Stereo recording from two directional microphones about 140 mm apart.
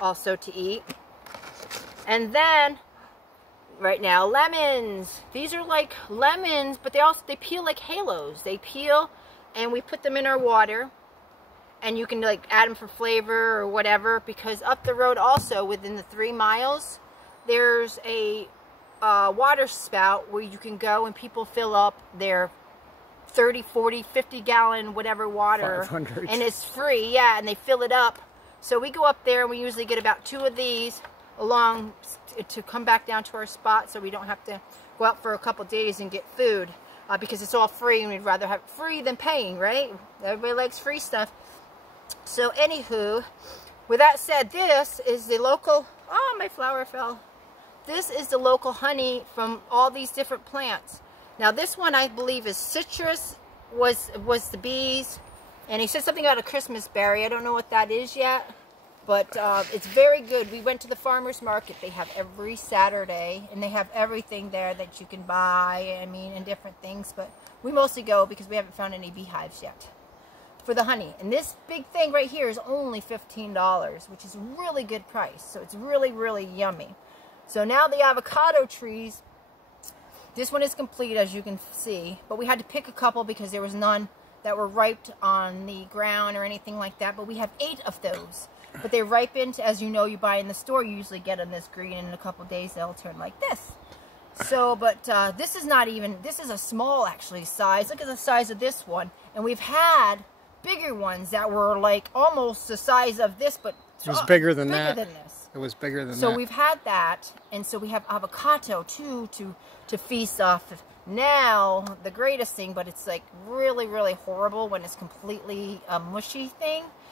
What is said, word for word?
also to eat. And then right now, lemons. These are like lemons, but they also they peel like halos. They peel, and we put them in our water, and you can like add them for flavor or whatever. Because up the road, also within the three miles, there's a uh, water spout where you can go and people fill up their thirty, forty, fifty gallon whatever water, and it's free. Yeah, and they fill it up. So we go up there, and we usually get about two of these along to come back down to our spot, so we don't have to go out for a couple days and get food, uh, because it's all free, and we'd rather have it free than paying, right? Everybody likes free stuff. So anywho, with that said, this is the local, oh, my flower fell. This is the local honey from all these different plants. Now this one I believe is citrus, was was the bees, and he said something about a Christmas berry. I don't know what that is yet, but uh, it's very good. We went to the farmer's market. They have every Saturday, and they have everything there that you can buy, I mean, and different things, but we mostly go because we haven't found any beehives yet for the honey. And this big thing right here is only fifteen dollars, which is a really good price, so it's really, really yummy. So now the avocado trees, this one is complete, as you can see, but we had to pick a couple because there was none that were ripe on the ground or anything like that, but we have eight of those. But they ripened, as you know, you buy in the store, you usually get them this green, and in a couple days they'll turn like this. So, but uh, this is not even, this is a small, actually, size. Look at the size of this one. And we've had bigger ones that were like almost the size of this, but it was bigger than bigger that. Than this. It was bigger than so that. So we've had that, and so we have avocado too to to feast off of. Now the greatest thing, but it's like really really horrible when it's completely a mushy thing,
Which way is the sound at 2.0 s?
10° left (ahead or behind).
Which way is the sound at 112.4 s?
15° left (ahead or behind).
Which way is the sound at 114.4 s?
10° left (ahead or behind).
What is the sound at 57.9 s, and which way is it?
Speech, 20° left (ahead or behind).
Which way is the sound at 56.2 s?
20° left (ahead or behind).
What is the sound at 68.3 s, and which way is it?
Speech, 20° left (ahead or behind).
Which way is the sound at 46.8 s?
15° left (ahead or behind).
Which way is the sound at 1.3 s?
25° right (ahead or behind).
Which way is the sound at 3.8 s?
15° left (ahead or behind).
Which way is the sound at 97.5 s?
15° left (ahead or behind).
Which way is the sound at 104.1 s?
Centre (ahead or behind).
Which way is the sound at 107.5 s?
15° left (ahead or behind).